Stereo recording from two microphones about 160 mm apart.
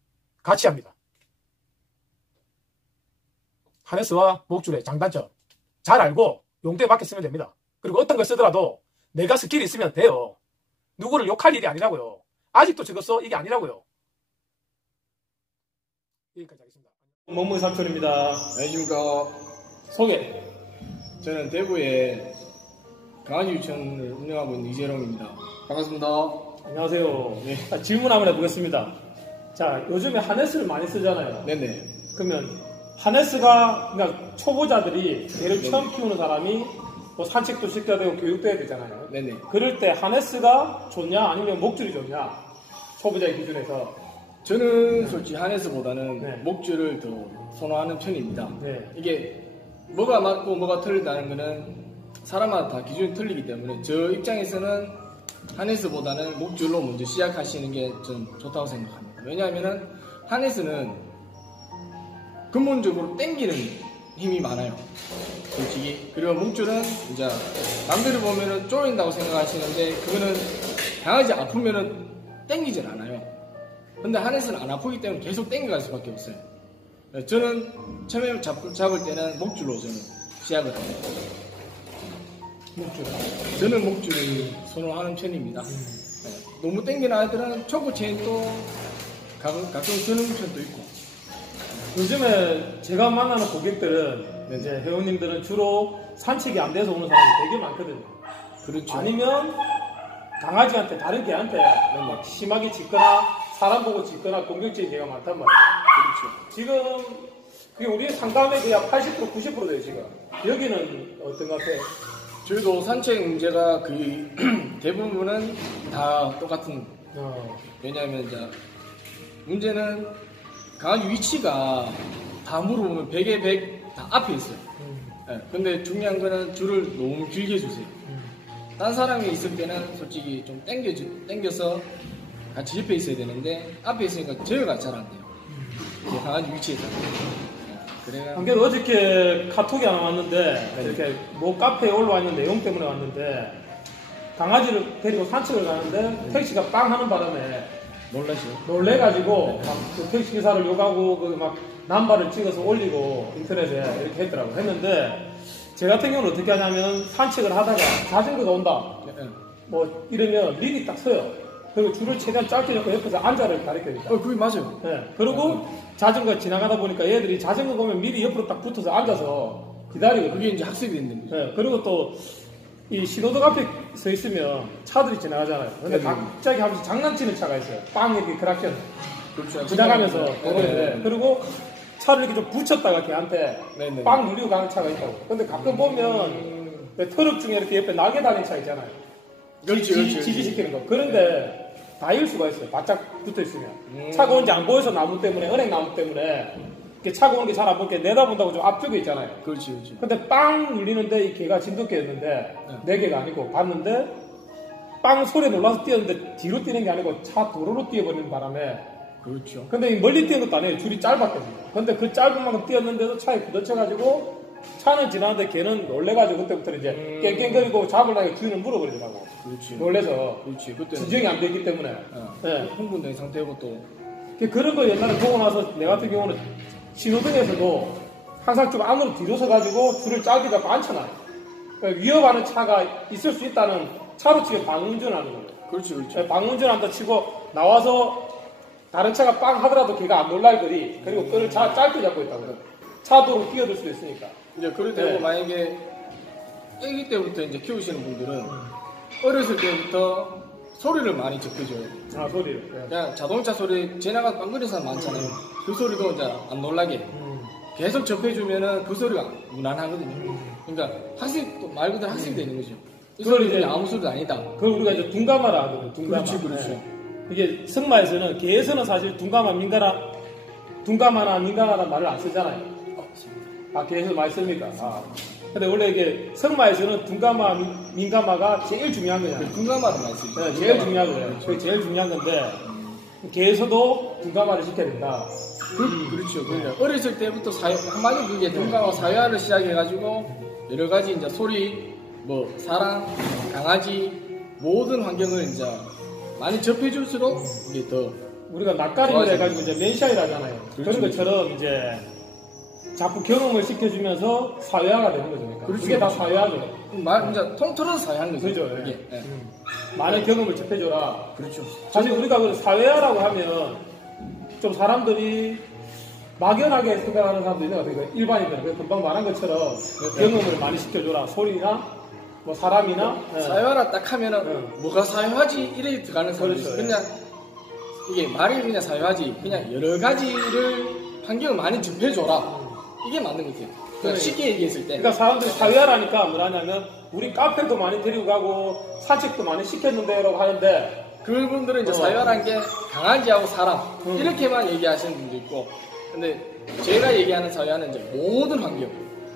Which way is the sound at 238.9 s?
20° right (ahead or behind).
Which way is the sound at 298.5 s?
20° right (ahead or behind).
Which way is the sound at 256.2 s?
5° left (ahead or behind).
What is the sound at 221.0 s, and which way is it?
A man's voice, 20° right (ahead or behind).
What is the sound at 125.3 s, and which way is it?
A man's voice, 5° left (ahead or behind).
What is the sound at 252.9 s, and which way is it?
A man's voice, 5° left (ahead or behind).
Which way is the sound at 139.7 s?
20° right (ahead or behind).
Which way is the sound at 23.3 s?
10° left (ahead or behind).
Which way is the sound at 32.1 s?
25° right (ahead or behind).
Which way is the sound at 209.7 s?
15° right (ahead or behind).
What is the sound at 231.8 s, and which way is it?
A man's voice, 20° right (ahead or behind).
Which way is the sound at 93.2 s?
20° right (ahead or behind).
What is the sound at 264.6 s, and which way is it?
A man's voice, 20° right (ahead or behind).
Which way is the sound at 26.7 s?
20° right (ahead or behind).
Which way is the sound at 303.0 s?
20° right (ahead or behind).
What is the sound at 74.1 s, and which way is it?
A man's voice, 5° left (ahead or behind).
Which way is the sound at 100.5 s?
20° right (ahead or behind).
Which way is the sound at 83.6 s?
Centre (ahead or behind).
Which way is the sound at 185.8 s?
20° right (ahead or behind).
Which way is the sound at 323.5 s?
10° left (ahead or behind).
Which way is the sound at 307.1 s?
10° left (ahead or behind).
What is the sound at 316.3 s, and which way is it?
A man's voice, 15° right (ahead or behind).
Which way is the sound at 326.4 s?
20° right (ahead or behind).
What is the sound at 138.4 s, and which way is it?
A man's voice, 20° right (ahead or behind).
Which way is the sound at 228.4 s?
15° right (ahead or behind).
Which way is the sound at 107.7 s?
20° right (ahead or behind).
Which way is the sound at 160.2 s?
20° right (ahead or behind).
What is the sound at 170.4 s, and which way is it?
Speech, 10° left (ahead or behind).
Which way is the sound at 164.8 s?
20° right (ahead or behind).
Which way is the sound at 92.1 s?
20° right (ahead or behind).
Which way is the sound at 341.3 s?
10° left (ahead or behind).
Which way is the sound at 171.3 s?
20° right (ahead or behind).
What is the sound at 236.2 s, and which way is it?
A man's voice, 20° right (ahead or behind).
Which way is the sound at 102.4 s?
20° right (ahead or behind).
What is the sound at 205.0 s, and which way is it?
A man's voice, 20° right (ahead or behind).